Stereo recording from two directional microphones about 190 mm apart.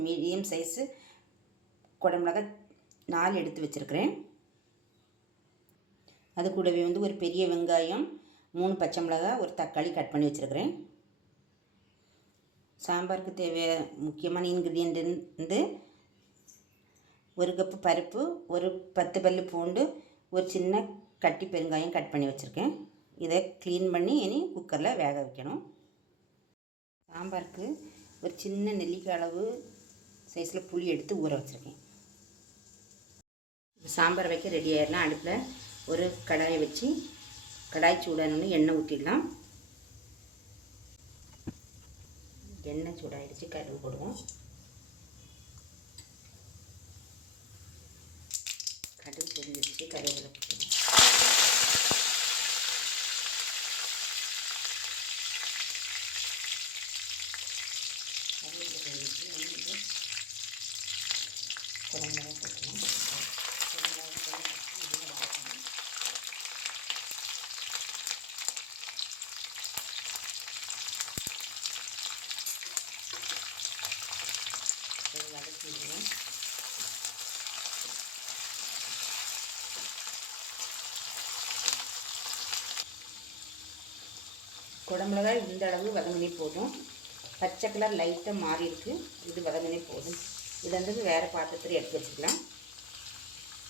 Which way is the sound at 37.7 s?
55° right (ahead or behind).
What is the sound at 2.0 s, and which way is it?
Speech, 45° right (ahead or behind).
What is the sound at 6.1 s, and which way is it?
Speech, 35° right (ahead or behind).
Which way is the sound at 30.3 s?
40° right (ahead or behind).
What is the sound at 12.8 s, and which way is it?
Speech, 45° right (ahead or behind).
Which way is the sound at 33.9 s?
50° right (ahead or behind).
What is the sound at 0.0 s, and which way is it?
Speech, 50° right (ahead or behind).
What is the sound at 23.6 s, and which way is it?
A woman's voice, 40° right (ahead or behind).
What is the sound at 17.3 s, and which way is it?
Speech, 35° right (ahead or behind).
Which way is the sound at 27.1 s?
40° right (ahead or behind).